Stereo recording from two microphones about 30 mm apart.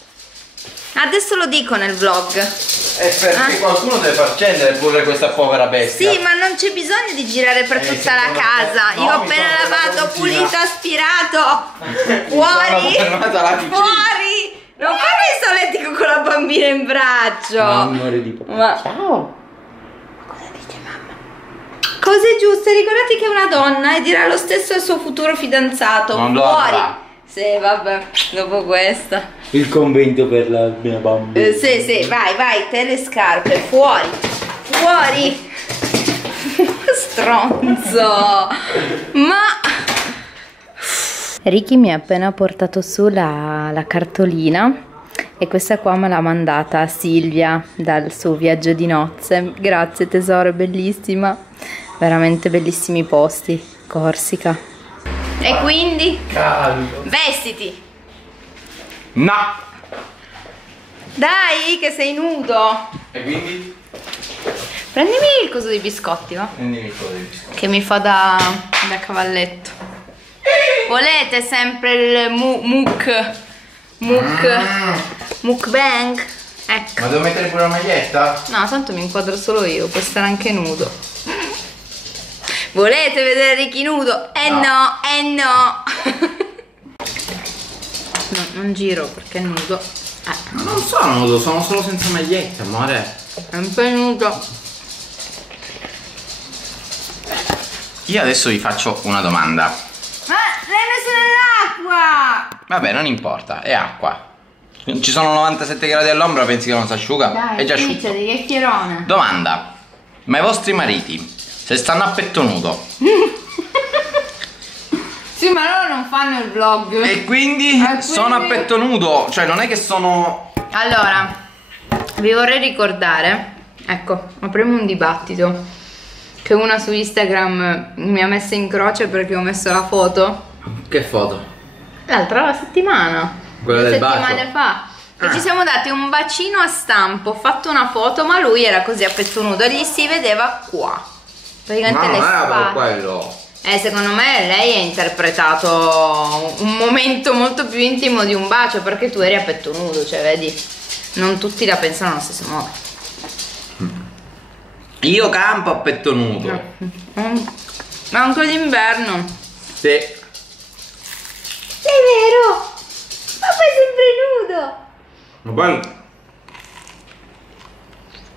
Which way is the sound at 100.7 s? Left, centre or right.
Left.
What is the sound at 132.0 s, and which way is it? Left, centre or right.
A woman's voice, centre.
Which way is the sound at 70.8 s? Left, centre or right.
Centre.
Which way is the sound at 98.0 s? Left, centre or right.
Centre.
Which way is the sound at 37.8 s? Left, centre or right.
Centre.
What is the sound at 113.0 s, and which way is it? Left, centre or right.
Dog, left.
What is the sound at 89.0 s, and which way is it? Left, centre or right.
Speech, centre.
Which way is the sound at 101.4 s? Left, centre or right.
Left.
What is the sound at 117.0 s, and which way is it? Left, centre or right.
Speech, centre.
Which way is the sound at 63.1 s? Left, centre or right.
Centre.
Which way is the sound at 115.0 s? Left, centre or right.
Left.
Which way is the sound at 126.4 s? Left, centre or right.
Centre.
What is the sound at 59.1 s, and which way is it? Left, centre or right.
A man's voice, right.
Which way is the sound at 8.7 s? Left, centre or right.
Centre.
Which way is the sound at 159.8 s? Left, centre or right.
Right.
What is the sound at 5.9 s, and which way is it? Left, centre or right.
A woman's voice, centre.